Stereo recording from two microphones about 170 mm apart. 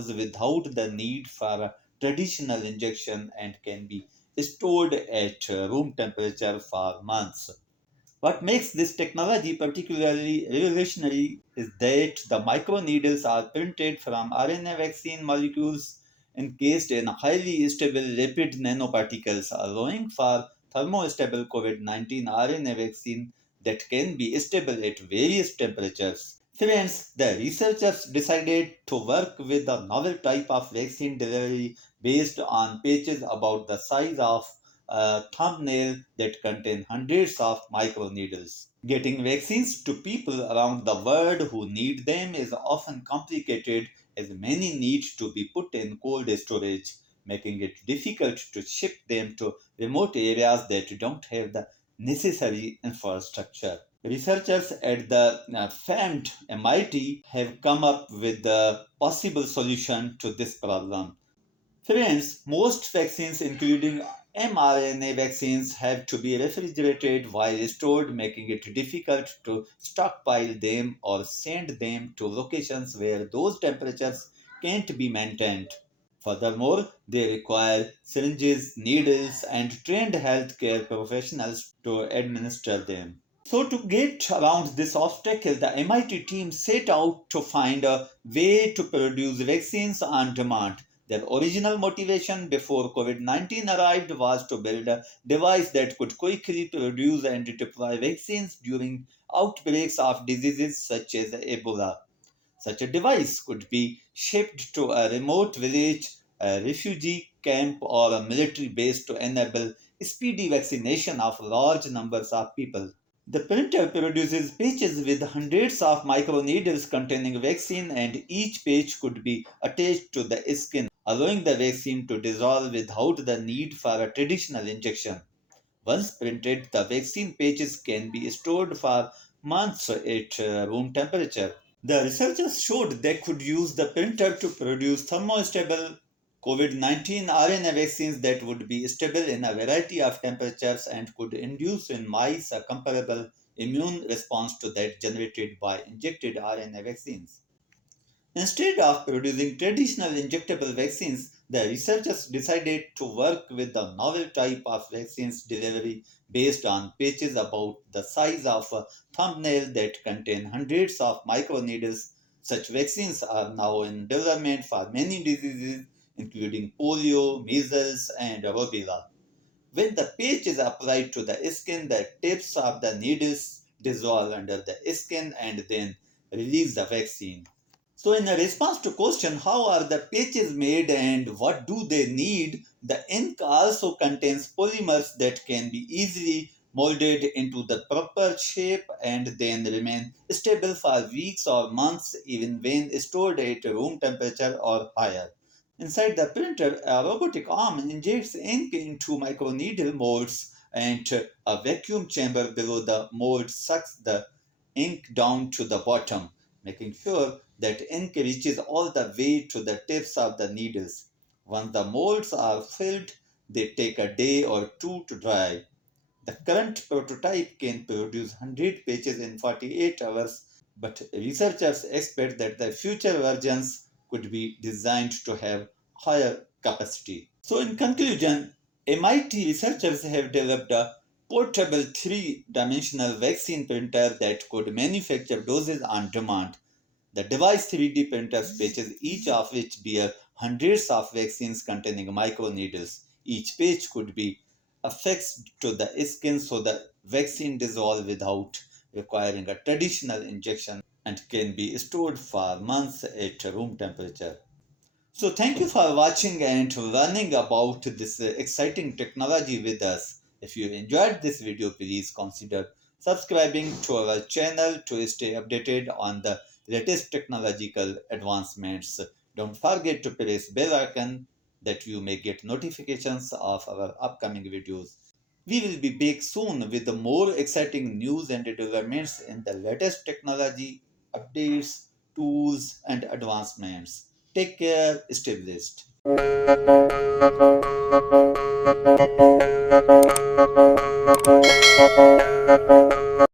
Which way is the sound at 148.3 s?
50° right (ahead or behind).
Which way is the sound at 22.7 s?
40° right (ahead or behind).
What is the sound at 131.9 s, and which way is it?
Speech, 55° right (ahead or behind).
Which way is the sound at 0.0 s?
40° right (ahead or behind).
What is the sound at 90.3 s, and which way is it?
Speech, 40° right (ahead or behind).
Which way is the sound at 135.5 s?
50° right (ahead or behind).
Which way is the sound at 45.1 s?
40° right (ahead or behind).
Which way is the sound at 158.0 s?
50° right (ahead or behind).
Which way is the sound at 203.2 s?
45° right (ahead or behind).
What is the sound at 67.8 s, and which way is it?
Speech, 35° right (ahead or behind).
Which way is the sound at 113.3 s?
40° right (ahead or behind).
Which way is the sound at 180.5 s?
45° right (ahead or behind).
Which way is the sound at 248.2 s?
45° right (ahead or behind).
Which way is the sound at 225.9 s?
45° right (ahead or behind).